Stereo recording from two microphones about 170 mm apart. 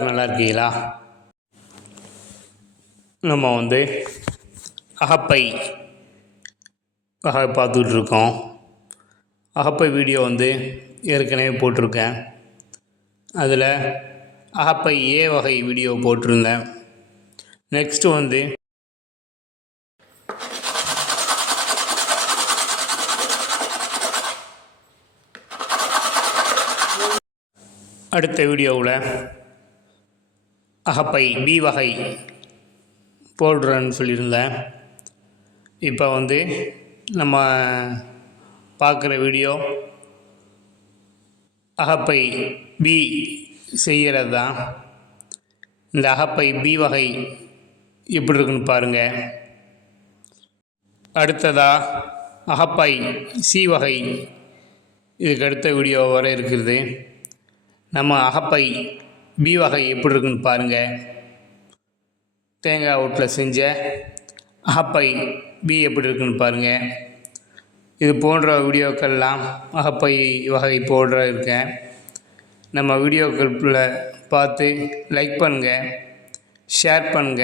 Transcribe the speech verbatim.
நல்லா இருக்கீங்களா? நம்ம வந்து அகப்பை வகை பார்த்துட்ருக்கோம். அகப்பை வீடியோ வந்து ஏற்கனவே போட்டிருக்கேன். அதில் அகப்பை ஏ வகை வீடியோ போட்டிருந்தேன். நெக்ஸ்ட்டு வந்து அடுத்த வீடியோவில் அகப்பை பி வகை போடுறேன்னு சொல்லியிருந்தேன். இப்போ வந்து நம்ம பார்க்குற வீடியோ அகப்பை பி செய்கிறது தான். இந்த அகப்பை பி வகை எப்படி இருக்குன்னு பாருங்கள். அடுத்ததாக அகப்பை சி வகை இதுக்கு அடுத்த வீடியோ வர இருக்கிறது. நம்ம அகப்பை பி வகை எப்படி இருக்குன்னு பாருங்கள். தேங்காய் வீட்டில் செஞ்ச அகப்பை பி எப்படி இருக்குன்னு பாருங்கள். இது போன்ற வீடியோக்கள்லாம் அகப்பை வகை போடுற இருக்கேன். நம்ம வீடியோக்களில் பார்த்து லைக் பண்ணுங்கள், ஷேர் பண்ணுங்கள்.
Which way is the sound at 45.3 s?
25° left (ahead or behind).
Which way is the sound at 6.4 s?
15° left (ahead or behind).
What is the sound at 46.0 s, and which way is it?
A man's voice, 30° left (ahead or behind).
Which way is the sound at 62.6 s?
25° left (ahead or behind).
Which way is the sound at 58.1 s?
25° left (ahead or behind).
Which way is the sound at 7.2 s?
15° left (ahead or behind).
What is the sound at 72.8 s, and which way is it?
A man's voice, 20° left (ahead or behind).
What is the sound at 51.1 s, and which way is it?
A man's voice, 45° left (ahead or behind).